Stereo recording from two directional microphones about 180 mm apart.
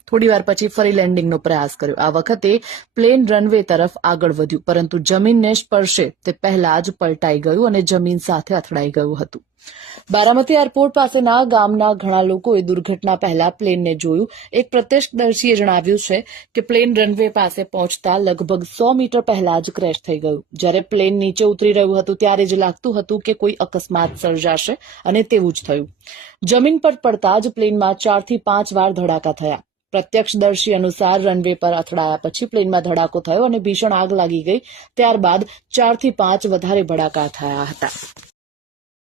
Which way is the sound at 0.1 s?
35° right (ahead or behind).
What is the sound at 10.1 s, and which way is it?
Speech, 30° right (ahead or behind).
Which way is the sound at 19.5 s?
30° right (ahead or behind).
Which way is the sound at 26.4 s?
35° right (ahead or behind).